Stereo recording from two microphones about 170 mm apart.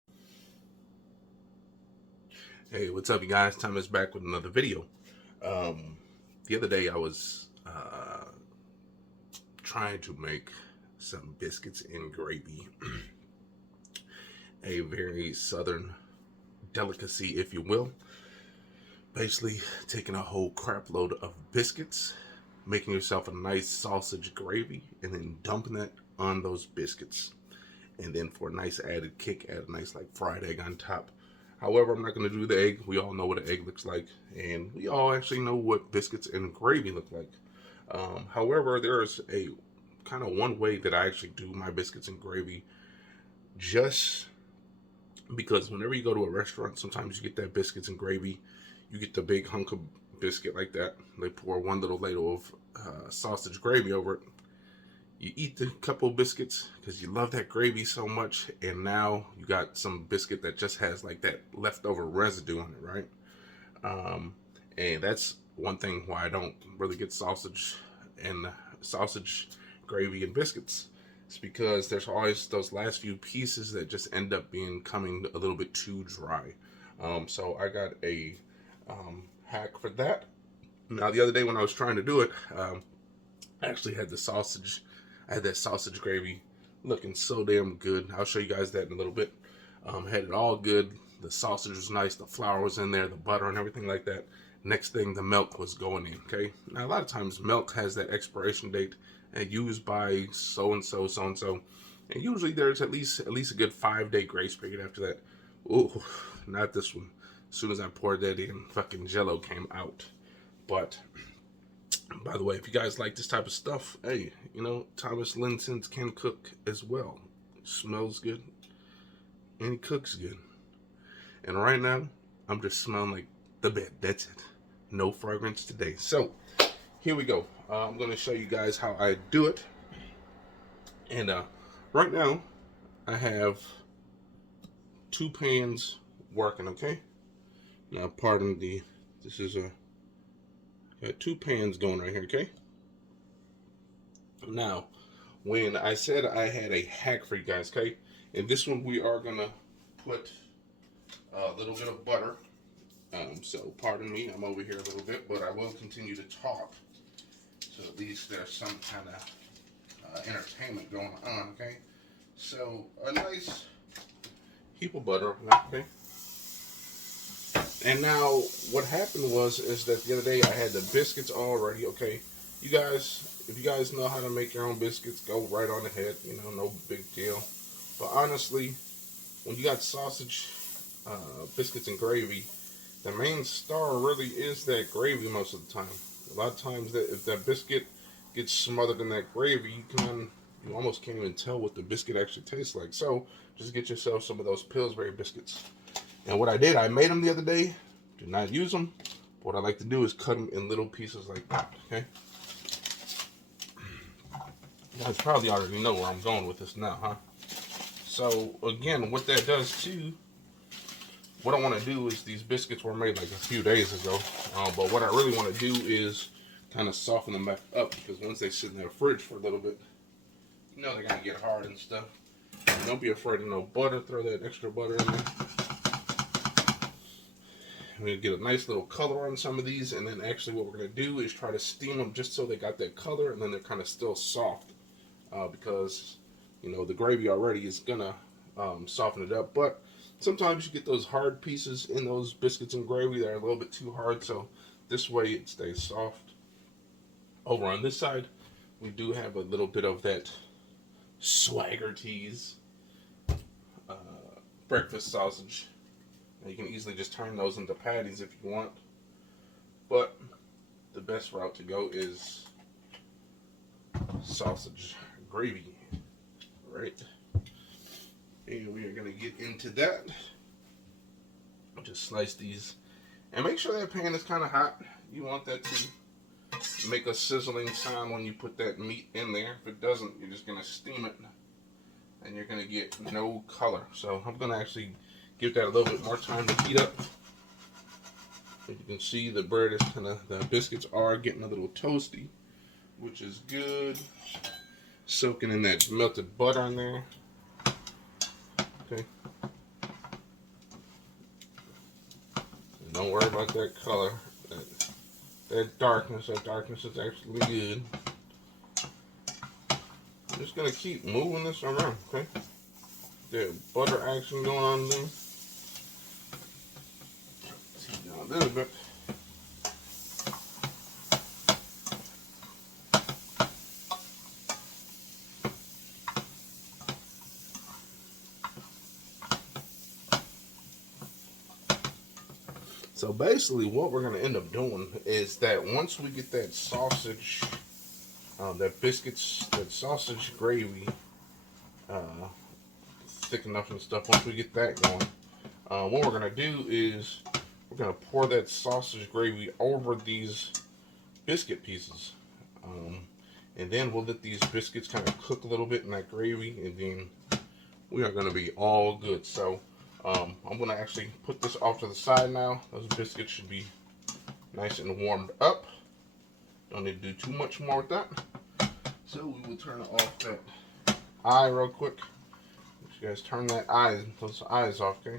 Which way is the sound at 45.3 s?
10° right (ahead or behind).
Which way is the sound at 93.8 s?
10° right (ahead or behind).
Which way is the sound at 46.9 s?
15° right (ahead or behind).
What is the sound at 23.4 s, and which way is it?
Speech, 15° right (ahead or behind).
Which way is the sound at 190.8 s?
25° right (ahead or behind).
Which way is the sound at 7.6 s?
10° right (ahead or behind).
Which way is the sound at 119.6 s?
10° right (ahead or behind).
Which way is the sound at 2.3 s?
10° right (ahead or behind).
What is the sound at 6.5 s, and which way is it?
Speech, 15° right (ahead or behind).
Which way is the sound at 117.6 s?
10° right (ahead or behind).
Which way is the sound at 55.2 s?
15° right (ahead or behind).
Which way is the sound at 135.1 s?
30° right (ahead or behind).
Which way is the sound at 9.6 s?
10° right (ahead or behind).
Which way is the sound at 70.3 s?
10° right (ahead or behind).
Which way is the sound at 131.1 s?
10° right (ahead or behind).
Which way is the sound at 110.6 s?
20° right (ahead or behind).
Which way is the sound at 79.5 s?
10° right (ahead or behind).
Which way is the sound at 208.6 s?
Centre (ahead or behind).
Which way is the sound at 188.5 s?
20° right (ahead or behind).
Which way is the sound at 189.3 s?
15° right (ahead or behind).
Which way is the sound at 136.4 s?
20° right (ahead or behind).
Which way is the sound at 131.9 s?
25° right (ahead or behind).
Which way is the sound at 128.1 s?
15° right (ahead or behind).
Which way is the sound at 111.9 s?
5° right (ahead or behind).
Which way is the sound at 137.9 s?
40° right (ahead or behind).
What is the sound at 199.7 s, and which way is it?
Speech, 20° right (ahead or behind).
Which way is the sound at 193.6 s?
20° right (ahead or behind).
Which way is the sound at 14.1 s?
10° right (ahead or behind).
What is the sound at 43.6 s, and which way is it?
Speech, 5° right (ahead or behind).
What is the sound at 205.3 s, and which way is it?
Speech, 15° left (ahead or behind).